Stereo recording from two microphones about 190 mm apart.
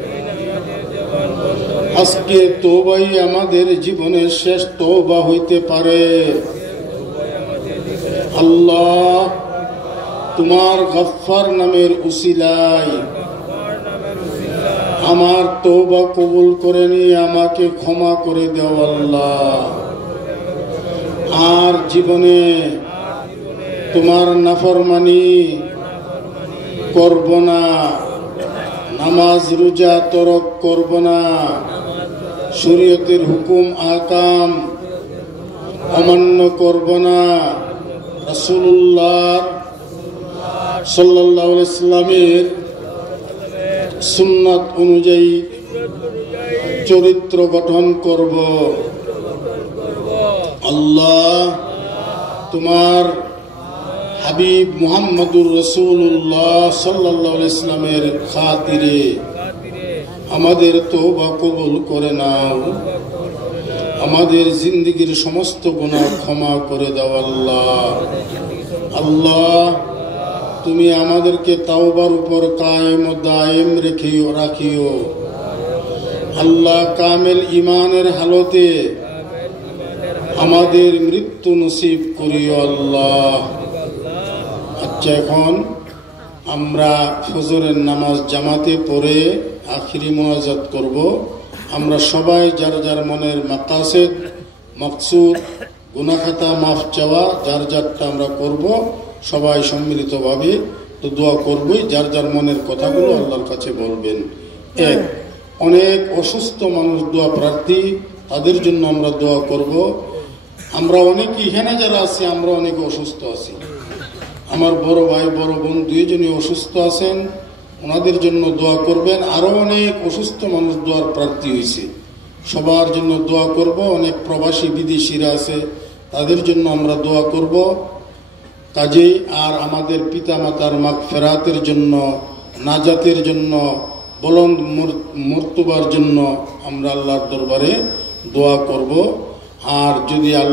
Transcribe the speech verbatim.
আজকে তওবাই আমাদের জীবনের শেষ তওবা হইতে পারে। আল্লাহ, তোমার গফফার নামের উসিলায় আমার তওবা কবুল করে নিয়ে আমাকে ক্ষমা করে দাও আল্লাহ। আর জীবনে তোমার নাফরমানি করব না, নামাজ রোজা তরক করব না, শরীয়তের হুকুম আহকাম অমান্য করব না, রাসূলুল্লাহ সাল্লাল্লাহু আলাইহি সাল্লামের সুন্নাত অনুযায়ী চরিত্র গঠন করব। আল্লাহ, তোমার হাবিব মুহাম্মদুর রাসূলুল্লাহ সাল্লাল্লাহু আলাইহি সাল্লামের খাতিরে আমাদের তওবা কবুল করে নাও। আমাদের জিন্দেগীর সমস্ত গুনাহ ক্ষমা করে দাও আল্লাহ। আল্লাহ, তুমি আমাদেরকে তাওবার উপর কায়েম ও দায়েম রেখিও রাখিও। আল্লাহ, কামেল ঈমানের হালতে আমাদের মৃত্যু নসিব করিও আল্লাহ। আচ্ছা, এখন আমরা ফজরের নামাজ জামাতে পড়ে আখিরি মুনাজাত করব। আমরা সবাই যার যার মনের মাকাসেদ মকসুদ গুনাহ খাতা মাফ চাওয়া যার যারটা আমরা করব। সবাই সম্মিলিতভাবে তো দোয়া করবই, যার যার মনের কথাগুলো আল্লাহর কাছে বলবেন। এক, অনেক অসুস্থ মানুষ দোয়া প্রার্থী, তাদের জন্য আমরা দোয়া করব। আমরা অনেকেই এখানে যারা আছি আমরা অনেকে অসুস্থ আছি। আমার বড় ভাই বড় বোন দুইজনই অসুস্থ আছেন, ওনাদের জন্য দোয়া করবেন। আরো অনেক অসুস্থ মানুষ দোয়ার প্রার্থী হয়েছে, সবার জন্য দোয়া করব। অনেক প্রবাসী বিদেশিরা আছে, তাদের জন্য আমরা দোয়া করব। কাজেই আর আমাদের পিতা মাতার মাগফিরাতের জন্য, নাজাতের জন্য, বুলন্দ মর্তবার জন্য আমরা আল্লাহর দরবারে দোয়া করব। আর যদি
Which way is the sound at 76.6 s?
10° left (ahead or behind).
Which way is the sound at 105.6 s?
10° left (ahead or behind).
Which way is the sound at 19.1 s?
10° left (ahead or behind).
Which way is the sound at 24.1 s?
15° left (ahead or behind).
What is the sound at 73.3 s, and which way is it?
Mantra, 70° right (ahead or behind).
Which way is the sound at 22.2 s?
10° left (ahead or behind).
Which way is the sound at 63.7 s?
65° right (ahead or behind).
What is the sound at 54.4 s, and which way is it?
A man's voice, 10° left (ahead or behind).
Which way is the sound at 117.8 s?
10° left (ahead or behind).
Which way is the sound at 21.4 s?
10° left (ahead or behind).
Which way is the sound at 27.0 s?
10° left (ahead or behind).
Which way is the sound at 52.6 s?
10° left (ahead or behind).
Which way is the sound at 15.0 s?
10° left (ahead or behind).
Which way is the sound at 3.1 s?
10° left (ahead or behind).